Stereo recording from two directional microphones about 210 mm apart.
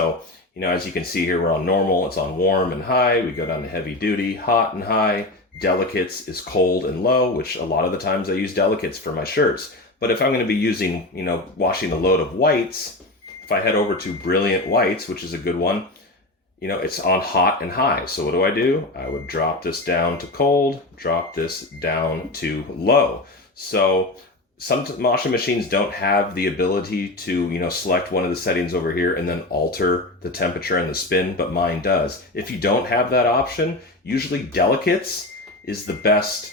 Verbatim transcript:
So, you know, as you can see here, we're on normal, it's on warm and high. We go down to heavy duty, hot and high. Delicates is cold and low, which a lot of the times I use delicates for my shirts. But if I'm going to be using, you know, washing a load of whites, if I head over to Brilliant Whites, which is a good one, you know, it's on hot and high. So what do I do? I would drop this down to cold, drop this down to low. So some washing machines don't have the ability to, you know, select one of the settings over here and then alter the temperature and the spin, but mine does. If you don't have that option, usually Delicates is the best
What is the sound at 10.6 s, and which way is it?
Speech, 50° left (ahead or behind).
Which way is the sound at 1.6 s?
45° left (ahead or behind).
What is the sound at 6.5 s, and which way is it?
Speech, 45° left (ahead or behind).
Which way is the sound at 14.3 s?
50° left (ahead or behind).